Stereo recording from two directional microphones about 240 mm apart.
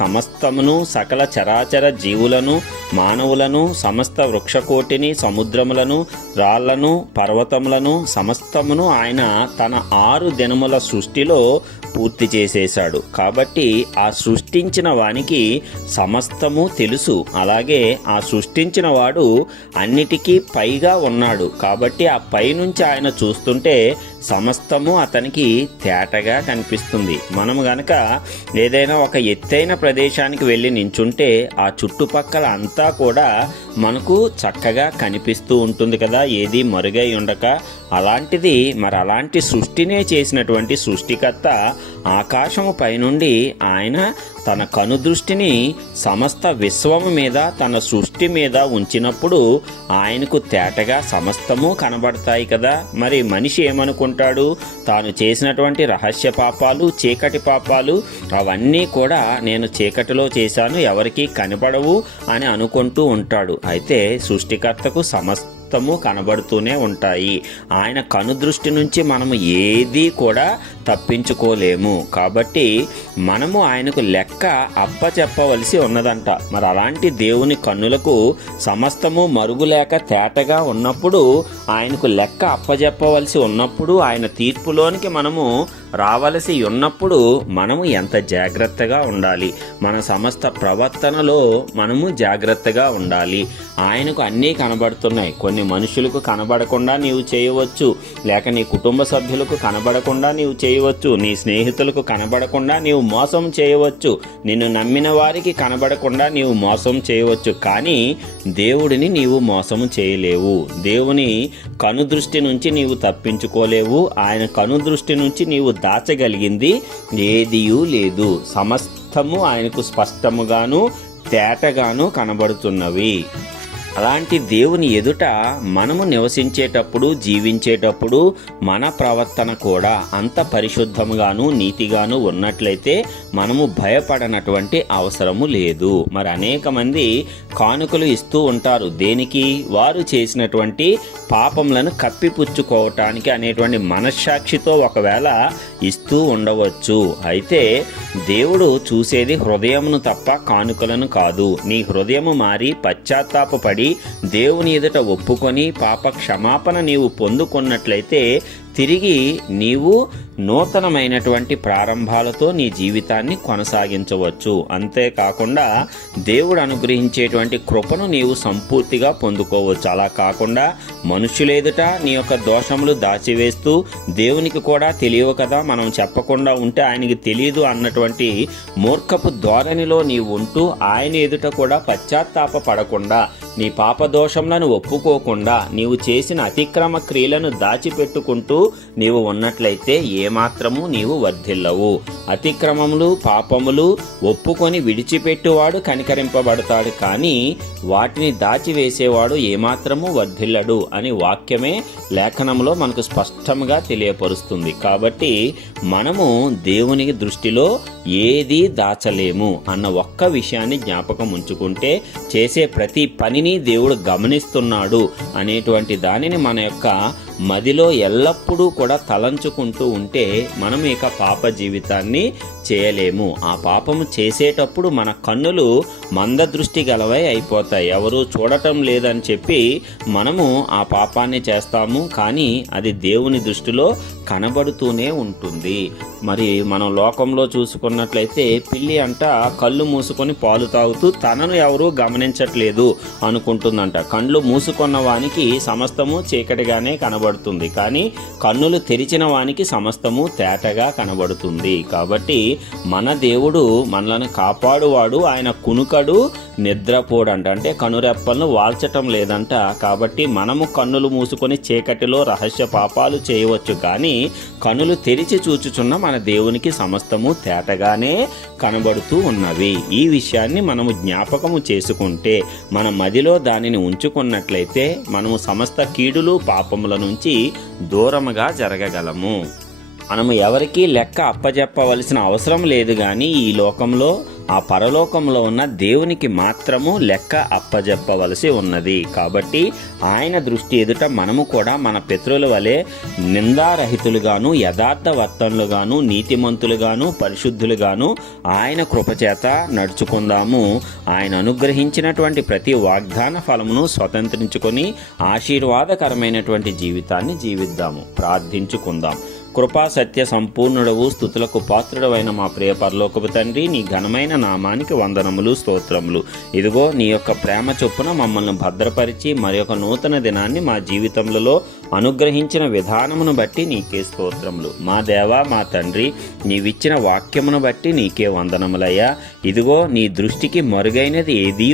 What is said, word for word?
సమస్తమును సకల చరాచర జీవులను మానవులను సమస్త వృక్షకోటిని సముద్రములను రాళ్లను పర్వతములను సమస్తమును ఆయన తన ఆరు దినముల సృష్టిలో పూర్తి చేసేశాడు. కాబట్టి ఆ సృష్టించిన వానికి సమస్తము తెలుసు. అలాగే ఆ సృష్టించిన వాడు అన్నిటికీ పైగా ఉన్నాడు. కాబట్టి ఆ పైనుంచి ఆయన చూస్తుంటే సమస్తము అతనికి తేటగా కనిపిస్తుంది. మనము గనక ఏదైనా ఒక ఎత్తైన ప్రదేశానికి వెళ్ళి నించుంటే ఆ చుట్టుపక్కల అంతా కూడా మనకు చక్కగా కనిపిస్తూ ఉంటుంది కదా, ఏది మరుగై ఉండక. అలాంటిది మరి అలాంటి సృష్టినే చేసినటువంటి సృష్టికర్త ఆకాశము పైనుండి ఆయన తన కనుదృష్టిని సమస్త విశ్వము మీద తన సృష్టి మీద ఉంచినప్పుడు ఆయనకు తేటగా సమస్తము కనబడతాయి కదా. మరి మనిషి ఏమనుకుంటాడు, తాను చేసినటువంటి రహస్య పాపాలు చీకటి పాపాలు అవన్నీ కూడా నేను చీకటిలో చేశాను, ఎవరికీ కనబడవు అని అనుకుంటూ ఉంటాడు. అయితే సృష్టికర్తకు సమస్త కనబడుతూనే ఉంటాయి. ఆయన కనుదృష్టి నుంచి మనము ఏదీ కూడా తప్పించుకోలేము. కాబట్టి మనము ఆయనకు లెక్క అప్పచెప్పవలసి ఉన్నదంట. మరి అలాంటి దేవుని కన్నులకు సమస్తము మరుగులేక తేటగా ఉన్నప్పుడు ఆయనకు లెక్క అప్పచెప్పవలసి ఉన్నప్పుడు ఆయన తీర్పులోనికి మనము రావలసి ఉన్నప్పుడు మనము ఎంత జాగ్రత్తగా ఉండాలి, మన సమస్త ప్రవర్తనలో మనము జాగ్రత్తగా ఉండాలి. ఆయనకు అన్నీ కనబడుతున్నాయి. కొన్ని మనుషులకు కనబడకుండా నీవు చేయవచ్చు, లేక నీ కుటుంబ సభ్యులకు కనబడకుండా నీవు చేయవచ్చు, నీ స్నేహితులకు కనబడకుండా నీవు మోసం చేయవచ్చు, నిన్ను నమ్మిన వారికి కనబడకుండా నీవు మోసం చేయవచ్చు. కానీ దేవుడిని నీవు మోసం చేయలేవు. దేవుని కనుదృష్టి నుంచి నీవు తప్పించుకోలేవు. ఆయన కనుదృష్టి నుంచి నీవు దాచగలిగింది ఏదియూ లేదు. సమస్తము ఆయనకు స్పష్టముగాను తేటగాను కనబడుతున్నవి. అలాంటి దేవుని ఎదుట మనము నివసించేటప్పుడు జీవించేటప్పుడు మన ప్రవర్తన కూడా అంత పరిశుద్ధముగాను నీతిగాను ఉన్నట్లయితే మనము భయపడనటువంటి అవసరము లేదు. మరి అనేక మంది కానుకలు ఇస్తూ ఉంటారు. దేనికి? వారు చేసినటువంటి పాపములను కప్పిపుచ్చుకోవటానికి అనేటువంటి మనస్సాక్షితో ఒకవేళ ఇస్తూ ఉండవచ్చు. అయితే దేవుడు చూసేది హృదయమును తప్ప కానుకలను కాదు. నీ హృదయము మారి పశ్చాత్తాపపడి దేవుని ఎదుట ఒప్పుకొని పాప క్షమాపణ నీవు పొందుకున్నట్లయితే తిరిగి నీవు నూతనమైనటువంటి ప్రారంభాలతో నీ జీవితాన్ని కొనసాగించవచ్చు. అంతేకాకుండా దేవుడు అనుగ్రహించేటువంటి కృపను నీవు సంపూర్తిగా పొందుకోవచ్చు. అలా కాకుండా మనుషులేదుట నీ యొక్క దోషములు దాచివేస్తూ దేవునికి కూడా తెలియవు కదా, మనం చెప్పకుండా ఉంటే ఆయనకి తెలియదు అన్నటువంటి మూర్ఖపు ధోరణిలో నీవు ఉంటూ ఆయన ఎదుట కూడా పశ్చాత్తాప పడకుండా నీ పాపదోషములను ఒప్పుకోకుండా నీవు చేసిన అతిక్రమ క్రియలను దాచిపెట్టుకుంటూ నీవు ఉన్నట్లయితే ఏమాత్రము నీవు వర్ధిల్లవు. అతిక్రమములు పాపములు ఒప్పుకొని విడిచిపెట్టువాడు కనికరింపబడతాడు, కానీ వాటిని దాచివేసేవాడు ఏమాత్రము వర్ధిల్లడు అని వాక్యమే లేఖనంలో మనకు స్పష్టంగా తెలియపరుస్తుంది. కాబట్టి మనము దేవుని దృష్టిలో ఏదీ దాచలేము అన్న ఒక్క విషయాన్ని జ్ఞాపకం ఉంచుకుంటే చేసే ప్రతి పనిని దేవుడు గమనిస్తున్నాడు అనేటువంటి దానిని మన యొక్క మదిలో ఎల్లప్పుడూ కూడా తలంచుకుంటూ ఉంటే మనం ఇక పాప జీవితాన్ని చేయలేము. ఆ పాపము చేసేటప్పుడు మన కన్నులు మందదృష్టి గలవై అయిపోతాయి. ఎవరు చూడటం లేదని చెప్పి మనము ఆ పాపాన్ని చేస్తాము, కానీ అది దేవుని దృష్టిలో కనబడుతూనే ఉంటుంది. మరి మనం లోకంలో చూసుకున్నట్లయితే పిల్లి అంట కళ్ళు మూసుకొని పాలు తాగుతూ తనను ఎవరూ గమనించట్లేదు అనుకుంటుందంట. కళ్ళు మూసుకున్న వానికి సమస్తము చీకటిగానే కనబడుతుంది, కానీ కన్నులు తెరిచిన వానికి సమస్తము తేటగా కనబడుతుంది. కాబట్టి మన దేవుడు మనలను కాపాడువాడు, ఆయన కునుకడు నిద్రపోడంట, అంటే కనురెప్పలను వాల్చటం లేదంట. కాబట్టి మనము కన్నులు మూసుకొని చీకటిలో రహస్య పాపాలు చేయవచ్చు, కానీ కన్నులు తెరిచి చూచుచున్న మన దేవునికి సమస్తము తేటగానే కనబడుతూ ఉన్నవి. ఈ విషయాన్ని మనము జ్ఞాపకము చేసుకుంటే, మన మదిలో దానిని ఉంచుకున్నట్లయితే మనము సమస్త కీడులు పాపముల నుంచి దూరముగా జరగగలము. మనము ఎవరికీ లెక్క అప్పజెప్పవలసిన అవసరం లేదు, కానీ ఈ లోకంలో ఆ పరలోకంలో ఉన్న దేవునికి మాత్రము లెక్క అప్పజెప్పవలసి ఉన్నది. కాబట్టి ఆయన దృష్టి ఎదుట మనము కూడా మన పితరుల వలె నిందారహితులుగాను యథార్థ వర్తనులుగాను నీతిమంతులుగాను పరిశుద్ధులుగాను ఆయన కృపచేత నడుచుకుందాము. ఆయన అనుగ్రహించినటువంటి ప్రతి వాగ్దాన ఫలమును స్వతంత్రించుకొని ఆశీర్వాదకరమైనటువంటి జీవితాన్ని జీవిద్దాము. ప్రార్థించుకుందాం. కృపా సత్య సంపూర్ణుడవు స్తుతులకు పాత్రుడవైన మా ప్రియ పరలోకపు తండ్రి, నీ ఘనమైన నామానికి వందనములు స్తోత్రములు. ఇదిగో నీ యొక్క ప్రేమ చొప్పున మమ్మల్ని భద్రపరిచి మరి ఒక నూతన దినాన్ని మా జీవితంలో అనుగ్రహించిన విధానమును బట్టి నీకే స్తోత్రములు. మా దేవా మా తండ్రి, నీవిచ్చిన వాక్యమును బట్టి నీకే వందనములయ్యా. ఇదిగో నీ దృష్టికి మరుగైనది ఏదీ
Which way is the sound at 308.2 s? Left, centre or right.
Centre.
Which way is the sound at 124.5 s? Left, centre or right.
Left.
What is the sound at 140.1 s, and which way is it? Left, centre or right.
Speech, left.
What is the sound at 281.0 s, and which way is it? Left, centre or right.
Speech, left.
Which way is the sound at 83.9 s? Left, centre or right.
Centre.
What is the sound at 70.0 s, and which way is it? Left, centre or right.
Speech, left.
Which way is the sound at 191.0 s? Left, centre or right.
Left.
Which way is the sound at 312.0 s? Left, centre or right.
Centre.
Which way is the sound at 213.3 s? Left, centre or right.
Left.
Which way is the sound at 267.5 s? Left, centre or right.
Centre.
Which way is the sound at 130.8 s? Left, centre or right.
Left.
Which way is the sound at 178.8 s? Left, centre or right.
Left.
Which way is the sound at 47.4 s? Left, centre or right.
Left.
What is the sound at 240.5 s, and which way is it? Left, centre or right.
Speech, left.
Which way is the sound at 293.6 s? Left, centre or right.
Left.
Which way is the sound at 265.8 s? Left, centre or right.
Left.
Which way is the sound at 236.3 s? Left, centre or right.
Centre.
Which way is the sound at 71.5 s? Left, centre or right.
Left.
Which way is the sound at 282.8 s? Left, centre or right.
Left.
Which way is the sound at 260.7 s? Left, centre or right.
Left.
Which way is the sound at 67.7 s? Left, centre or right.
Left.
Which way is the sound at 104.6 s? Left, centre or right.
Left.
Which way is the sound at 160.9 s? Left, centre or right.
Left.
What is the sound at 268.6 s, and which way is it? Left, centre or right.
Speech, left.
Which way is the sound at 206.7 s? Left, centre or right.
Left.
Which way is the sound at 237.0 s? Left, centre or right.
Centre.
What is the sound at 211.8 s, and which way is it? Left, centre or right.
Speech, left.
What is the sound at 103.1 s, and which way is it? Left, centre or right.
Speech, centre.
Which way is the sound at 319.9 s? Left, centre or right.
Left.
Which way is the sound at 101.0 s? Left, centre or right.
Left.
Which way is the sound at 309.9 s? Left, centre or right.
Left.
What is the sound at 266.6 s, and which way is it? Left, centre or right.
Speech, left.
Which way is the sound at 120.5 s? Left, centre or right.
Left.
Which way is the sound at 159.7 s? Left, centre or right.
Left.